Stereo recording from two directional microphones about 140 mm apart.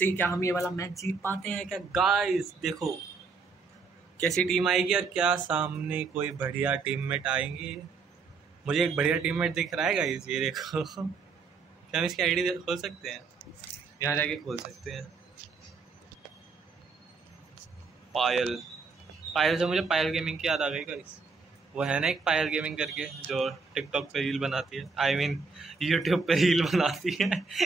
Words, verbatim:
तो क्या हम ये वाला मैच जीत पाते हैं क्या गाइस? देखो कैसी टीम आएगी और क्या सामने कोई बढ़िया टीममेट आएंगे। मुझे एक बढ़िया टीममेट दिख रहा है गाइस, ये देखो। क्या हम इसकी आईडी खोल सकते हैं? यहाँ जाके खोल सकते हैं। पायल पायल से मुझे पायल गेमिंग की याद आ गई गाइस। वो है ना एक पायल गेमिंग करके जो टिकटॉक पे रील बनाती है, आई मीन यूट्यूब पे रील बनाती है।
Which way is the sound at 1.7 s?
Centre (ahead or behind).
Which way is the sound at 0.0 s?
15° left (ahead or behind).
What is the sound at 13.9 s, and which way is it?
Speech, 20° left (ahead or behind).